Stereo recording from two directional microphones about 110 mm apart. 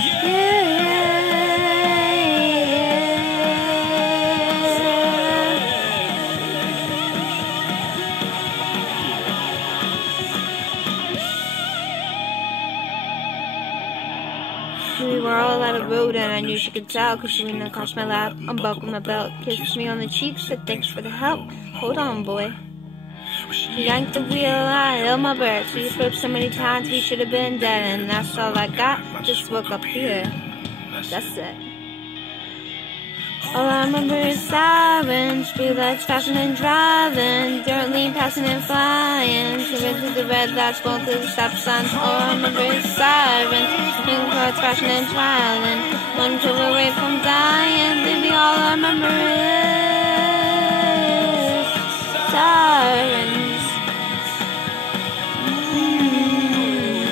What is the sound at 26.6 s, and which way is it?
Music, 15° right (ahead or behind).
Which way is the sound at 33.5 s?
20° right (ahead or behind).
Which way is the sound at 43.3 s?
60° left (ahead or behind).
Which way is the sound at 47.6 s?
55° left (ahead or behind).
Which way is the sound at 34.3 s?
15° right (ahead or behind).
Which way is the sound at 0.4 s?
20° right (ahead or behind).